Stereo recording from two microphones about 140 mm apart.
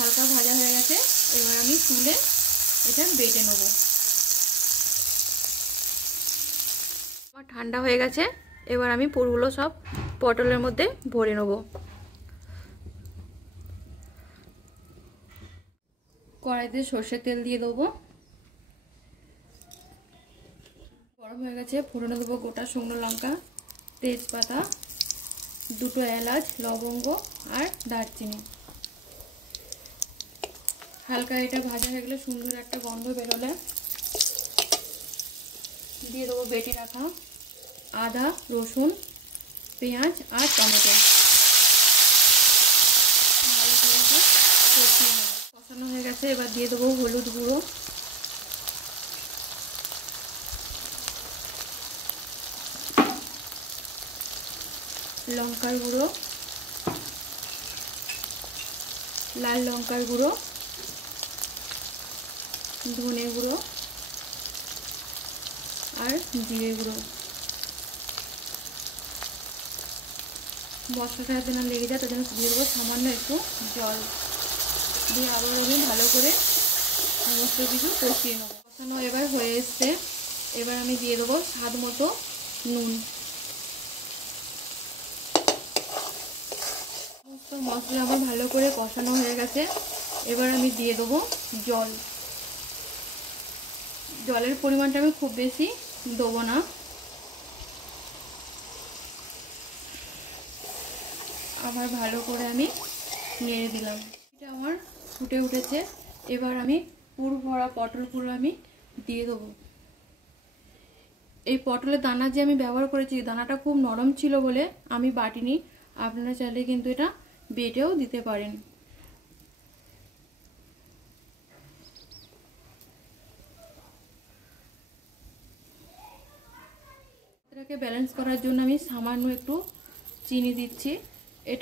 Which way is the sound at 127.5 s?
80° right.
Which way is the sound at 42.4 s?
15° left (ahead or behind).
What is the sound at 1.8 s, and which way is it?
Frying, 20° left (ahead or behind).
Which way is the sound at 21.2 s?
85° right.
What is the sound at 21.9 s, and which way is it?
Speech, 85° right.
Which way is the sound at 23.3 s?
70° right (ahead or behind).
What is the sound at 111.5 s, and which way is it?
A woman's voice, 70° right (ahead or behind).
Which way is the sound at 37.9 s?
90° right.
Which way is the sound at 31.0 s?
85° right.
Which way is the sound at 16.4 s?
90° right.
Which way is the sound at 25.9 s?
70° right (ahead or behind).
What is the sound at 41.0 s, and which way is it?
Sizzle, 20° left (ahead or behind).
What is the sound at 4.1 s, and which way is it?
Sizzle, 25° left (ahead or behind).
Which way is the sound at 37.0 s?
60° right (ahead or behind).